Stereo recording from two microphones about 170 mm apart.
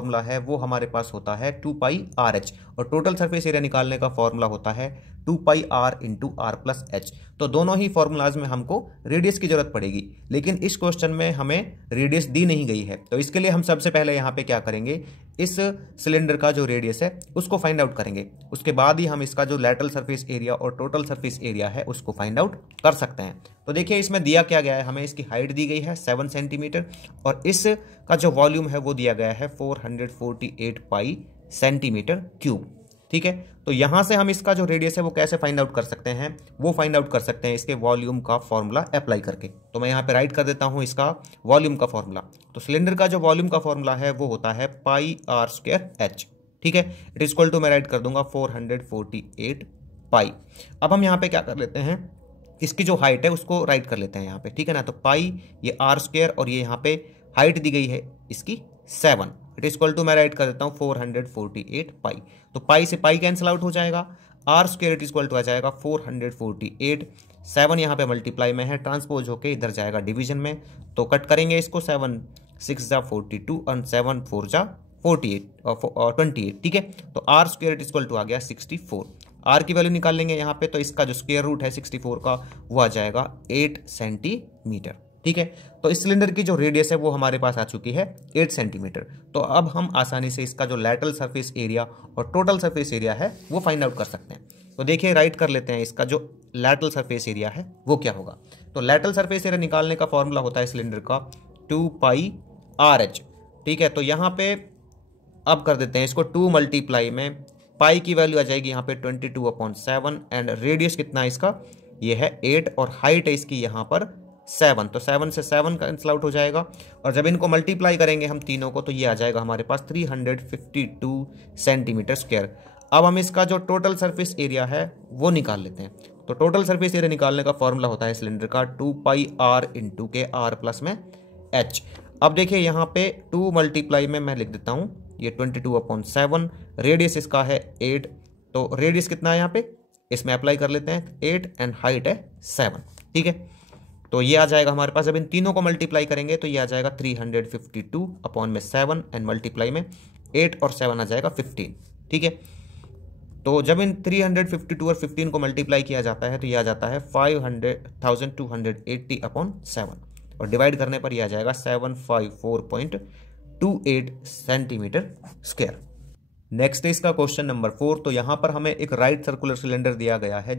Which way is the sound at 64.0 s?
40° left (ahead or behind).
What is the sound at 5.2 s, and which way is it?
Speech, 20° left (ahead or behind).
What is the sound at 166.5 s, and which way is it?
Speech, 30° left (ahead or behind).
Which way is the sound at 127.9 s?
30° left (ahead or behind).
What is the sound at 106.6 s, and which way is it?
Speech, 35° left (ahead or behind).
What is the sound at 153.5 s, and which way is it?
Speech, 40° left (ahead or behind).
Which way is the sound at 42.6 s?
40° left (ahead or behind).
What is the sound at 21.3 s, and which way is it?
Speech, 35° left (ahead or behind).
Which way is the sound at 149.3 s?
35° left (ahead or behind).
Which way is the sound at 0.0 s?
25° left (ahead or behind).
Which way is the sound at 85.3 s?
30° left (ahead or behind).